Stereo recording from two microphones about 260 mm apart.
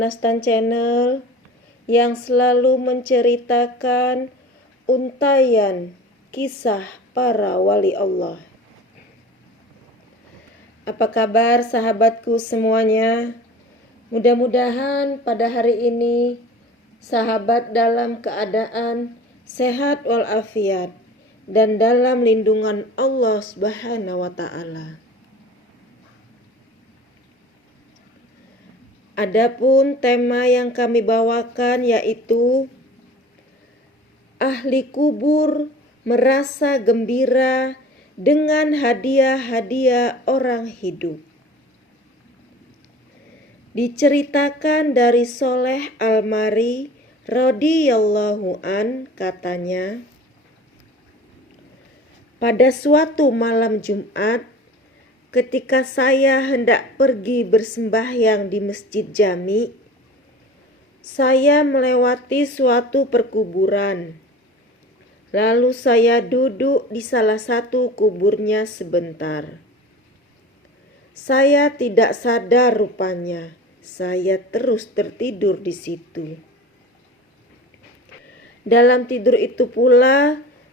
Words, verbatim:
Nastan Channel yang selalu menceritakan untaian kisah para wali Allah. Apa kabar sahabatku semuanya? Mudah-mudahan pada hari ini sahabat dalam keadaan sehat walafiat dan dalam lindungan Allah Subhanahu wa Ta'ala. Adapun tema yang kami bawakan yaitu ahli kubur merasa gembira dengan hadiah-hadiah orang hidup. Diceritakan dari Soleh Al-Mari radhiyallahu an, katanya, pada suatu malam Jumat, ketika saya hendak pergi bersembahyang di Masjid Jami, saya melewati suatu perkuburan. Lalu saya duduk di salah satu kuburnya sebentar. Saya tidak sadar rupanya, saya terus tertidur di situ. Dalam tidur itu pula,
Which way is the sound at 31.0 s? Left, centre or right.
Left.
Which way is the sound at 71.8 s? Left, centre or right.
Left.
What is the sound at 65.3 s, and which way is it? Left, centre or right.
A woman's voice, left.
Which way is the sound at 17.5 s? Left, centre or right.
Centre.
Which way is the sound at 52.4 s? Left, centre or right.
Left.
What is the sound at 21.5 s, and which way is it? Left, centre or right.
A woman's voice, left.